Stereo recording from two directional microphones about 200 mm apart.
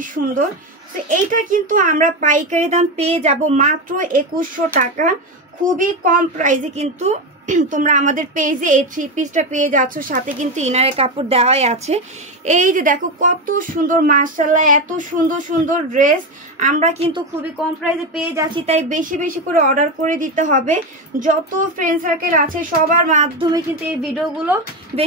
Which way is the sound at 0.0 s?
40° right (ahead or behind).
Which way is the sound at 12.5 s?
40° right (ahead or behind).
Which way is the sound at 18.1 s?
10° right (ahead or behind).